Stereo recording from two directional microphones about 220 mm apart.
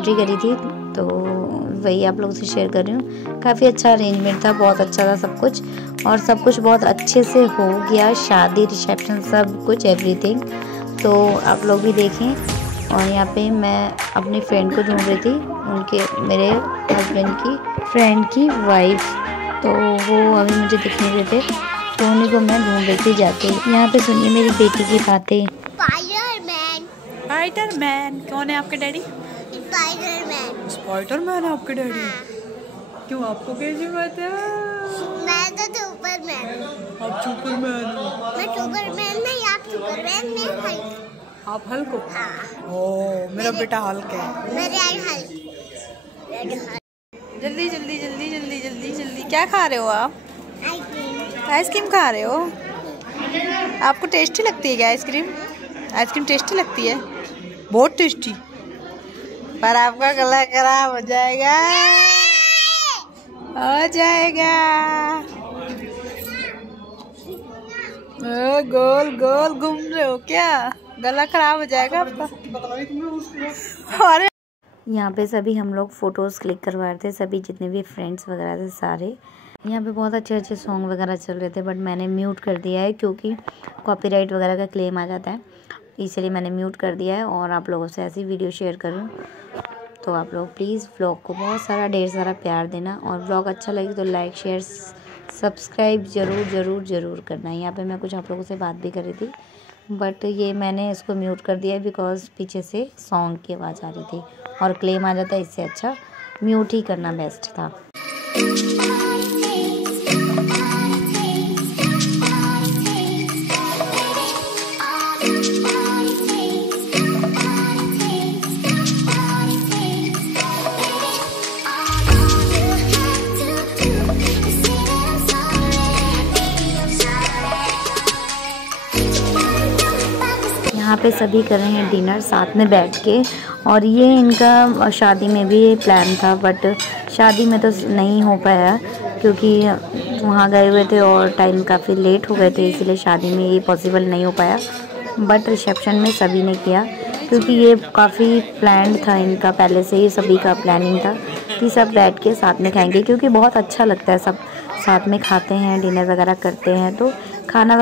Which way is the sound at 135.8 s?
50° left (ahead or behind).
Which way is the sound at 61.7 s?
30° left (ahead or behind).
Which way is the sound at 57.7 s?
20° left (ahead or behind).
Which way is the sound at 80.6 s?
55° left (ahead or behind).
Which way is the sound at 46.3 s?
15° left (ahead or behind).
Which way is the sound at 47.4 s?
10° right (ahead or behind).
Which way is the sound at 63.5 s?
20° left (ahead or behind).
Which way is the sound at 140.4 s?
55° left (ahead or behind).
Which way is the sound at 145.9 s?
60° left (ahead or behind).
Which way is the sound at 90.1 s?
55° left (ahead or behind).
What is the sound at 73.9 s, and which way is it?
Speech, 10° left (ahead or behind).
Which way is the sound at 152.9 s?
50° left (ahead or behind).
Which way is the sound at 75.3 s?
60° left (ahead or behind).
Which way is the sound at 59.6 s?
15° left (ahead or behind).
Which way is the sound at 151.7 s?
60° left (ahead or behind).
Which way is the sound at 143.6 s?
50° left (ahead or behind).